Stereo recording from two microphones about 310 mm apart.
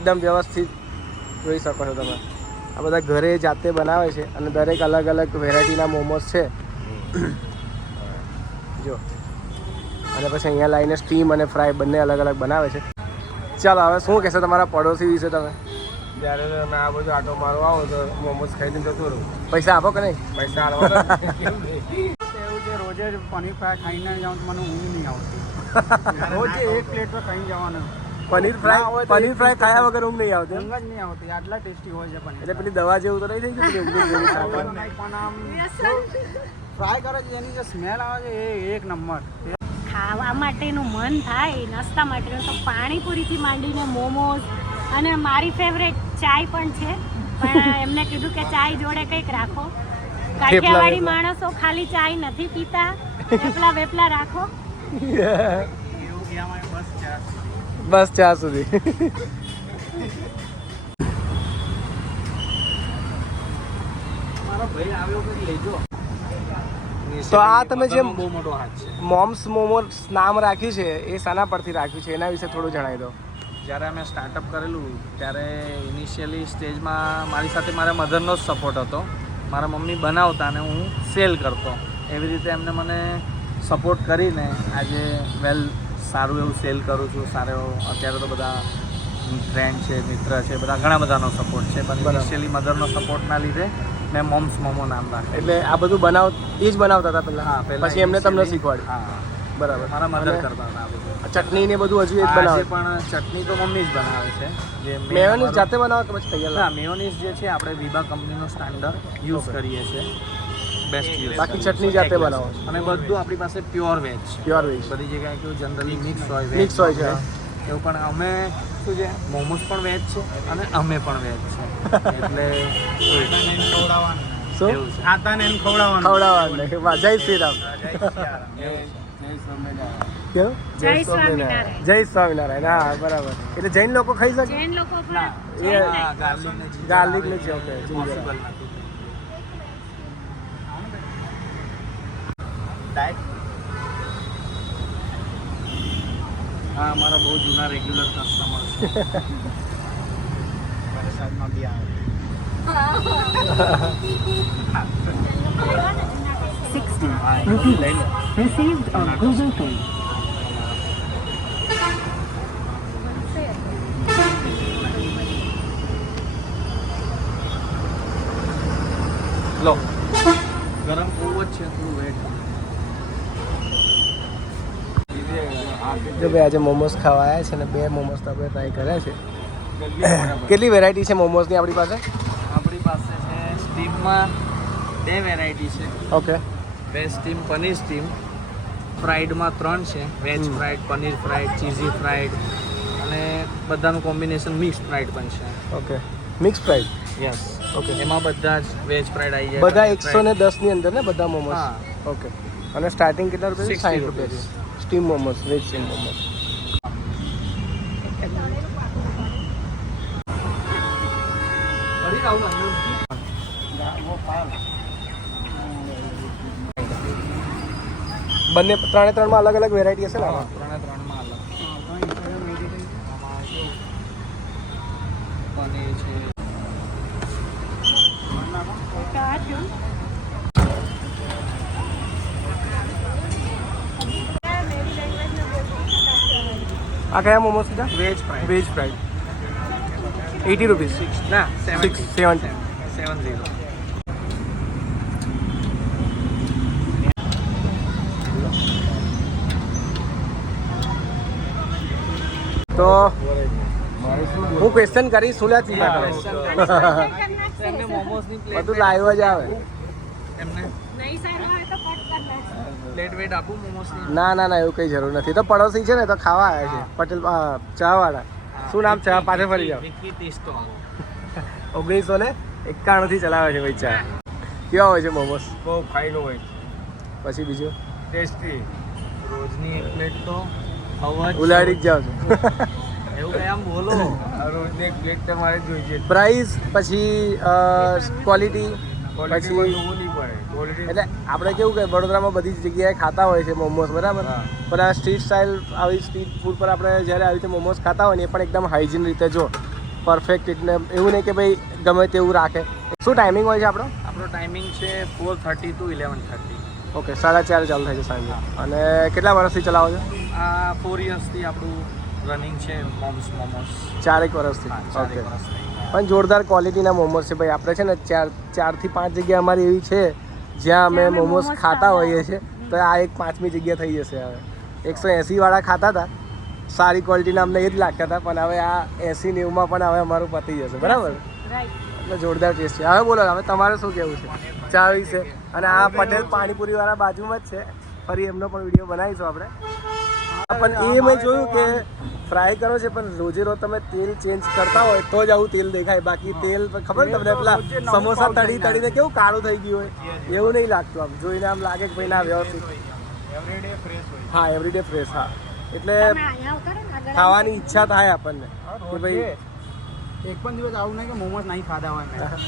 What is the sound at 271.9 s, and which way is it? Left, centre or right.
Speech, centre.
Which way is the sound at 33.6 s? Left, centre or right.
Left.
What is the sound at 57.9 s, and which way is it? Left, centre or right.
Speech, centre.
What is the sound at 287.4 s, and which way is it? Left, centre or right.
Speech, centre.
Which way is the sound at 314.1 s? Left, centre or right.
Centre.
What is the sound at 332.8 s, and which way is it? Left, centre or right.
Speech, centre.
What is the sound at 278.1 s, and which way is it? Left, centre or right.
Speech, centre.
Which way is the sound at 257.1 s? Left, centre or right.
Left.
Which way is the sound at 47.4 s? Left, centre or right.
Centre.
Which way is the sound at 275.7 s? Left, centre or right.
Centre.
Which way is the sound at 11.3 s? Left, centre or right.
Centre.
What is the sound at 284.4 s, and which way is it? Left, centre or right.
Speech, centre.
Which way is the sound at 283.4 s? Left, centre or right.
Centre.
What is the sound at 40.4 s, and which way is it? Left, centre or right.
Speech, right.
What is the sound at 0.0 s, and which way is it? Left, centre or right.
Speech, centre.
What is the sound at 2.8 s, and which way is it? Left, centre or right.
Speech, centre.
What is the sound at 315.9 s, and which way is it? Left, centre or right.
Speech, centre.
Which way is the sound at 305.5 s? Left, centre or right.
Centre.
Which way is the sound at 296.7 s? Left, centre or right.
Right.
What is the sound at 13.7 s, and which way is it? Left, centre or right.
Speech, centre.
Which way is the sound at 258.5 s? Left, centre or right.
Centre.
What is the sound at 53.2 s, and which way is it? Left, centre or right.
Speech, centre.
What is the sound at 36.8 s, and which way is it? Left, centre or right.
Speech, centre.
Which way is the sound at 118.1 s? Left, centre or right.
Centre.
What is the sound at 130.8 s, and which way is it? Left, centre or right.
Speech, left.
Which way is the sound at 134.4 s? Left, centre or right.
Left.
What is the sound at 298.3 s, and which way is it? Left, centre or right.
Speech, centre.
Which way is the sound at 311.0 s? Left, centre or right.
Centre.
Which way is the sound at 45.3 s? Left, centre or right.
Centre.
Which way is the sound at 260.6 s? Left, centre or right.
Left.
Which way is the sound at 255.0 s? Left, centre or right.
Centre.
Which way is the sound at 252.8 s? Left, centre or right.
Centre.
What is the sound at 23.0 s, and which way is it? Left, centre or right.
Speech, centre.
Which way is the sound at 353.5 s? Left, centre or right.
Centre.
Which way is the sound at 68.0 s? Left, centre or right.
Centre.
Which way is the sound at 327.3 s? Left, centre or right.
Centre.